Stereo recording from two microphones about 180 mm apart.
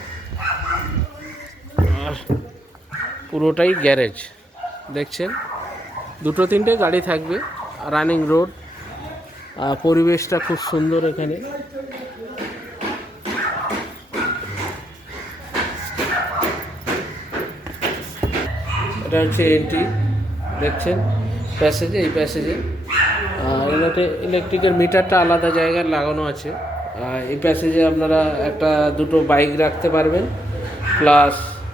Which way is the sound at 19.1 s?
10° left (ahead or behind).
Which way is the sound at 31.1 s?
10° left (ahead or behind).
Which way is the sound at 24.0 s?
35° left (ahead or behind).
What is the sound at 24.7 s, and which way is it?
A man's voice, 15° left (ahead or behind).